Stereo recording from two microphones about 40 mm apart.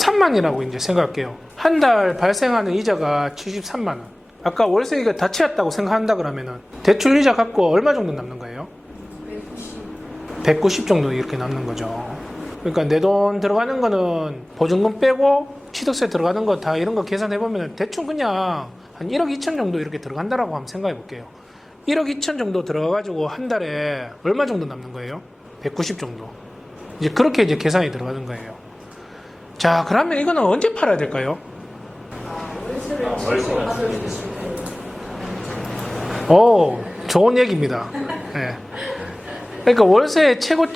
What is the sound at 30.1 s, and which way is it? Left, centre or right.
A woman's voice, left.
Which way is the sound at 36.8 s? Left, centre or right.
Centre.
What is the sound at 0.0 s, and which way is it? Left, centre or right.
Speech, centre.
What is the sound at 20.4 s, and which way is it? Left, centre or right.
Speech, centre.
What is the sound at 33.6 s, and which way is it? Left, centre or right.
Speech, centre.